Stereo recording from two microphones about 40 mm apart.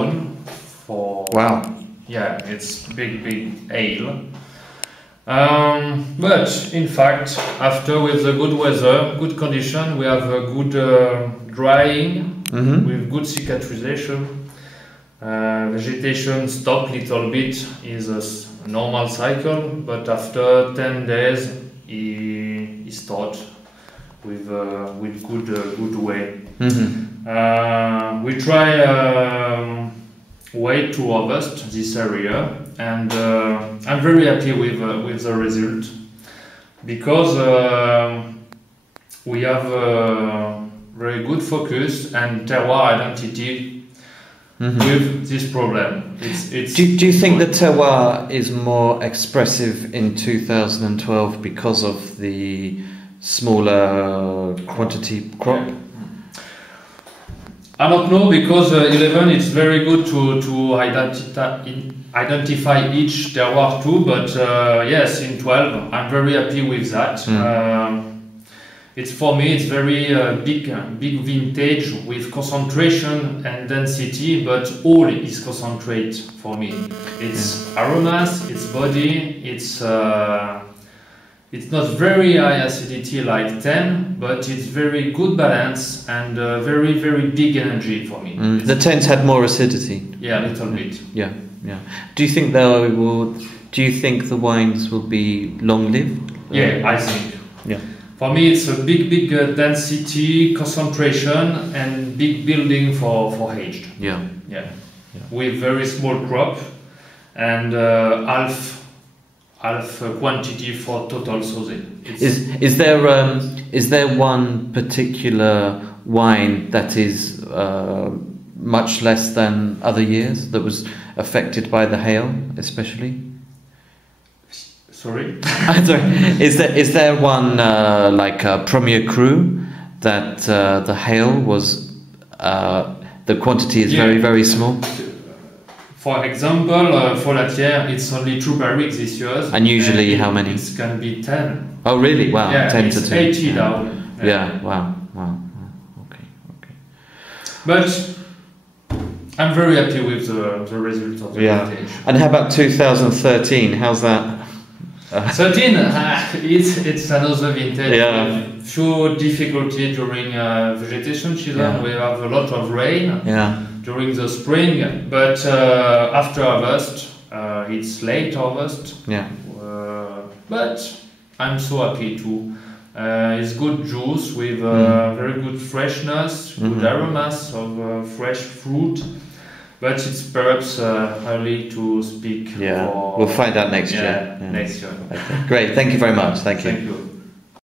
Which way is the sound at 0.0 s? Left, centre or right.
Centre.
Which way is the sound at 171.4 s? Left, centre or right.
Centre.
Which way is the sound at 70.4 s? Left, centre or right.
Centre.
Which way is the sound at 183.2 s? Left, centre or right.
Right.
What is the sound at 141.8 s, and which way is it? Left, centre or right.
A man's voice, right.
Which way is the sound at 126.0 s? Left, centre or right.
Centre.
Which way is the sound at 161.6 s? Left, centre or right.
Centre.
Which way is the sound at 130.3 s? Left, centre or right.
Right.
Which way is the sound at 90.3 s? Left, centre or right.
Centre.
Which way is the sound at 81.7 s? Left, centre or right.
Centre.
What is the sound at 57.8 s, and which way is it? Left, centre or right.
Speech, centre.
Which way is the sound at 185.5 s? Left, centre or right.
Right.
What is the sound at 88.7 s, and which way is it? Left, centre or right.
A man's voice, right.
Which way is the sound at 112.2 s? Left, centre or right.
Right.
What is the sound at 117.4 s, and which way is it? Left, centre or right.
Speech, right.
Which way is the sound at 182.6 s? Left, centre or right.
Right.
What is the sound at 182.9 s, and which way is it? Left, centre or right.
Speech, centre.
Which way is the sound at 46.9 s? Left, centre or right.
Right.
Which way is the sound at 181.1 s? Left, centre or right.
Centre.